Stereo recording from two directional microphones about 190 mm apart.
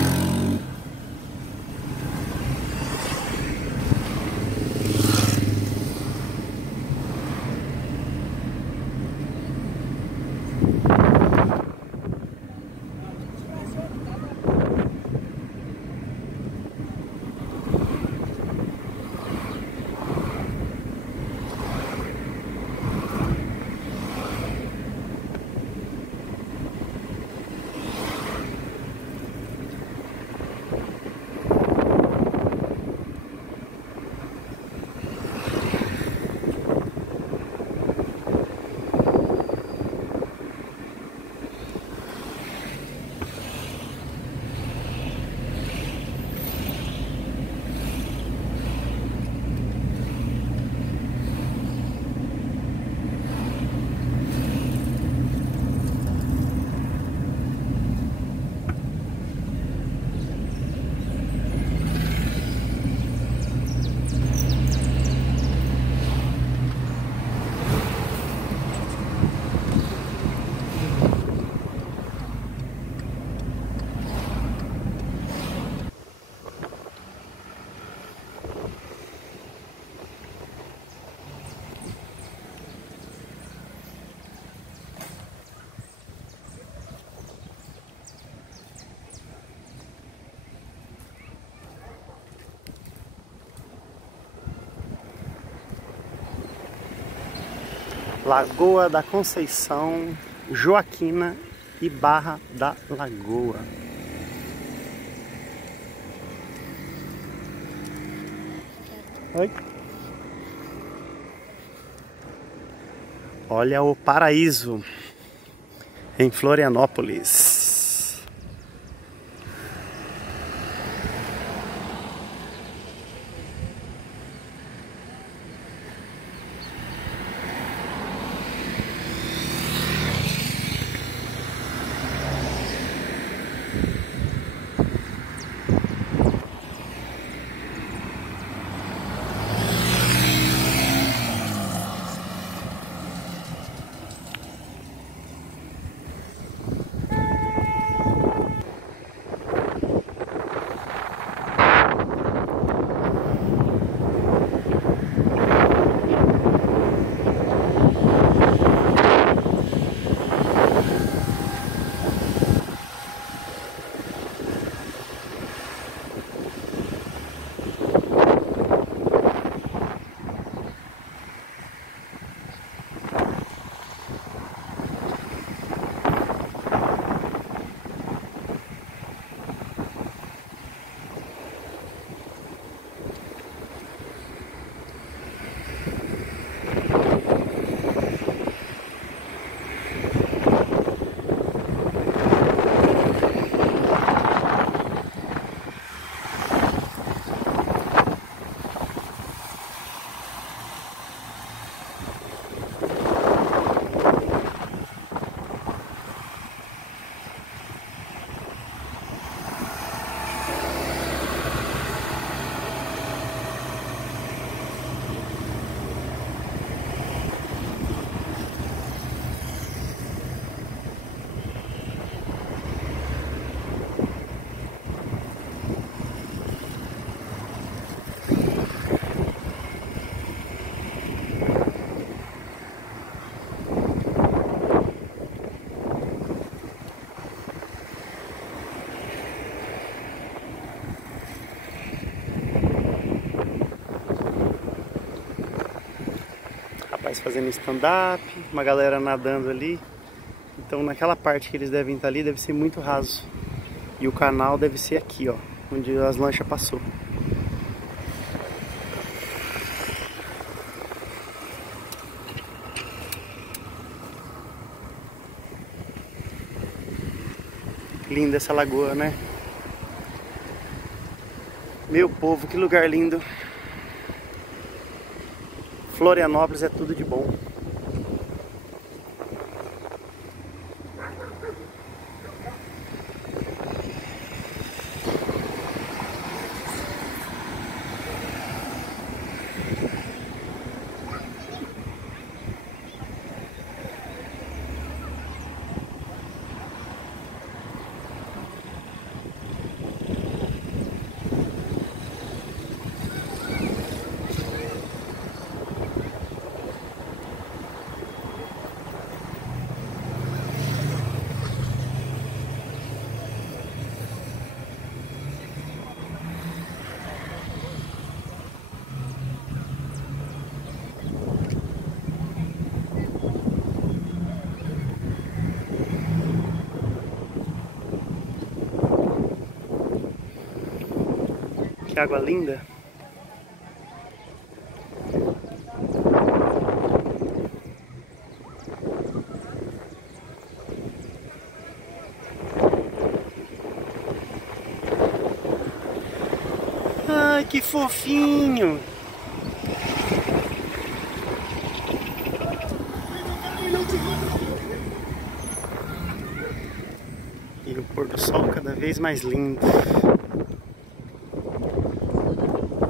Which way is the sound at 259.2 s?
60° left (ahead or behind).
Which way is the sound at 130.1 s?
35° left (ahead or behind).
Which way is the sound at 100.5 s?
5° left (ahead or behind).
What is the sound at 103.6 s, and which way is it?
Vehicle, 60° left (ahead or behind).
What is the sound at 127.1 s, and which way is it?
Vehicle, 55° right (ahead or behind).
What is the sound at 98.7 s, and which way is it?
Speech, 15° right (ahead or behind).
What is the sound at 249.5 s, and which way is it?
Speech, centre (ahead or behind).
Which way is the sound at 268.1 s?
5° right (ahead or behind).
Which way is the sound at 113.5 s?
Centre (ahead or behind).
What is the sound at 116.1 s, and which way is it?
Speech, 5° left (ahead or behind).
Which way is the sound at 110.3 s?
60° left (ahead or behind).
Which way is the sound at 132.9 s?
60° left (ahead or behind).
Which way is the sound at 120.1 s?
55° right (ahead or behind).